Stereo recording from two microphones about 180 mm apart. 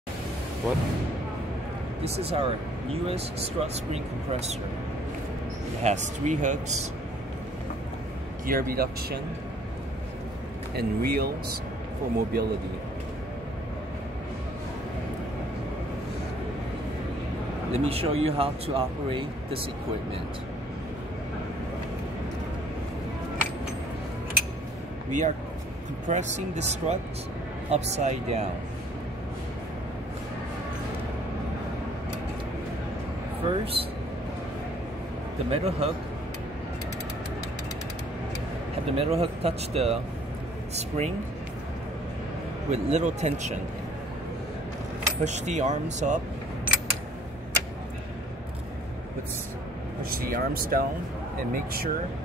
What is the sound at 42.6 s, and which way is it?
Speech, 40° right (ahead or behind).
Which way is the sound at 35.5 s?
35° right (ahead or behind).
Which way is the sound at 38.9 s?
35° right (ahead or behind).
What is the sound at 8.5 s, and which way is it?
Speech, 55° right (ahead or behind).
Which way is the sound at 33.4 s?
30° right (ahead or behind).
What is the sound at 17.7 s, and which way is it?
Speech, 35° right (ahead or behind).